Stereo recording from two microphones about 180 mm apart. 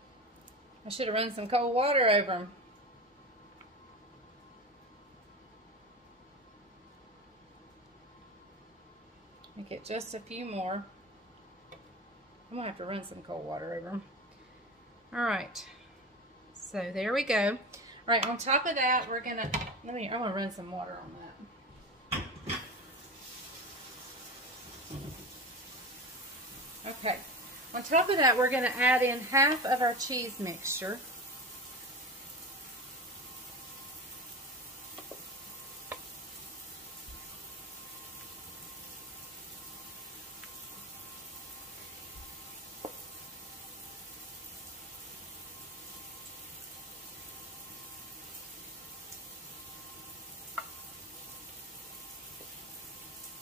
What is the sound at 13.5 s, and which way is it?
Speech, 20° right (ahead or behind).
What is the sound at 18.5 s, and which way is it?
Speech, 45° right (ahead or behind).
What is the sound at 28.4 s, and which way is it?
A woman's voice, 10° right (ahead or behind).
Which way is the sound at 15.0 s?
5° right (ahead or behind).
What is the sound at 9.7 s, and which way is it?
Speech, 35° right (ahead or behind).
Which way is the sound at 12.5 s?
30° right (ahead or behind).